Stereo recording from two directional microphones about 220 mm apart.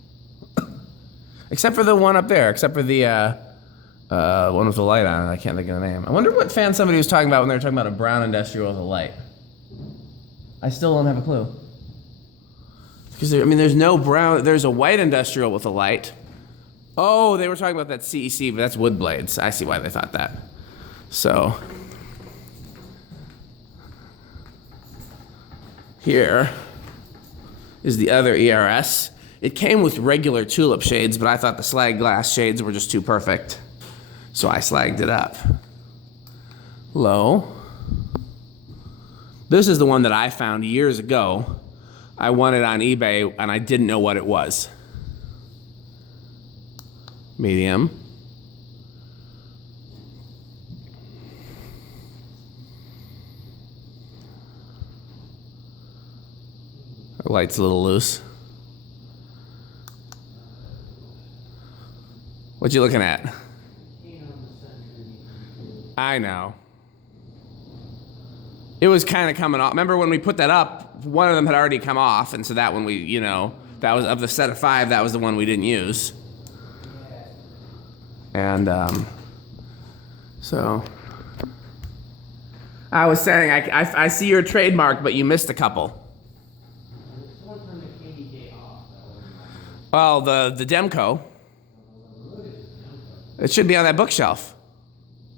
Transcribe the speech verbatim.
Except for the one up there, except for the uh, uh, one with the light on it. I can't think of the name. I wonder what fan somebody was talking about when they were talking about a brown industrial with a light. I still don't have a clue. Because, I mean, there's no brown, there's a white industrial with a light. Oh, they were talking about that C E C, but that's wood blades. I see why they thought that. So, here is the other E R S. It came with regular tulip shades, but I thought the slag glass shades were just too perfect. So I slagged it up. Low. This is the one that I found years ago. I won it on eBay, and I didn't know what it was. Medium. The light's a little loose. What you looking at? I know. It was kind of coming off. Remember when we put that up, one of them had already come off, and so that one we, you know, that was of the set of five, that was the one we didn't use. And um, so I was saying, I, I, I see your trademark, but you missed a couple. Well, the, the Demco. It should be on that bookshelf.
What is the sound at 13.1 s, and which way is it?
Speech, 35° left (ahead or behind).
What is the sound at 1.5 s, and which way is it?
Speech, 30° left (ahead or behind).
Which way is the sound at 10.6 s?
30° left (ahead or behind).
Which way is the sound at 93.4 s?
45° left (ahead or behind).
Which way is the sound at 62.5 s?
40° left (ahead or behind).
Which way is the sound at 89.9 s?
45° left (ahead or behind).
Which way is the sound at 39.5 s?
25° left (ahead or behind).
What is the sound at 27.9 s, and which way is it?
Speech, 30° left (ahead or behind).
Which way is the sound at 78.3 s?
20° left (ahead or behind).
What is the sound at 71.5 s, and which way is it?
Speech, 40° left (ahead or behind).